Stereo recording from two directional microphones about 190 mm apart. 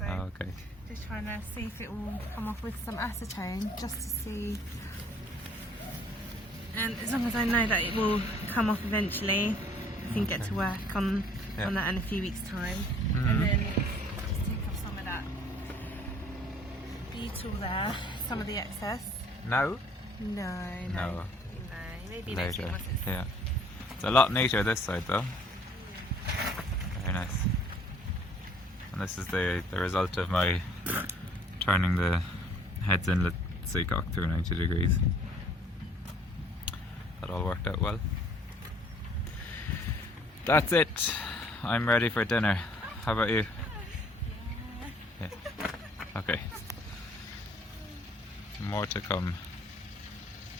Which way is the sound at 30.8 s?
10° right (ahead or behind).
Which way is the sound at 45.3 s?
Centre (ahead or behind).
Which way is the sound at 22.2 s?
Centre (ahead or behind).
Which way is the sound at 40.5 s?
10° left (ahead or behind).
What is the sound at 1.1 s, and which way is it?
A woman's voice, 10° left (ahead or behind).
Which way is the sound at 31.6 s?
5° left (ahead or behind).